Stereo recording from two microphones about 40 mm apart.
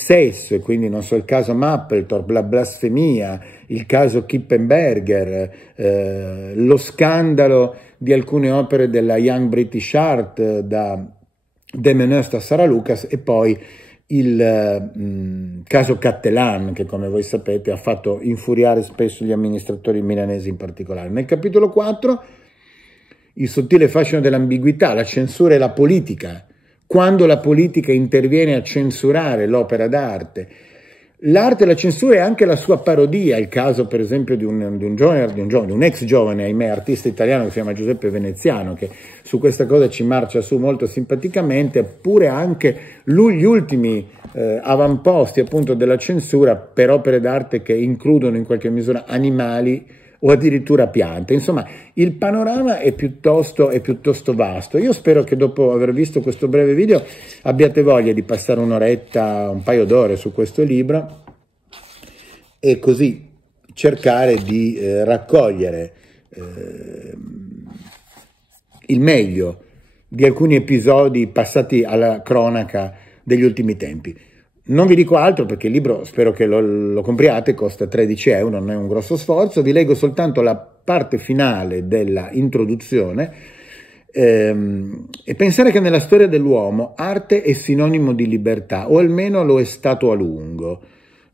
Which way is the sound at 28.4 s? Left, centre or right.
Left.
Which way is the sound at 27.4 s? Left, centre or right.
Left.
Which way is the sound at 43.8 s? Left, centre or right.
Left.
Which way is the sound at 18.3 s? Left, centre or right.
Left.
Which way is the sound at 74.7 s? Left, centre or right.
Left.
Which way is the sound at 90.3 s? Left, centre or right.
Left.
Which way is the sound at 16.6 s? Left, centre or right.
Left.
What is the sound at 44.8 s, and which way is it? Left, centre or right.
Speech, left.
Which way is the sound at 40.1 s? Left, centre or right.
Left.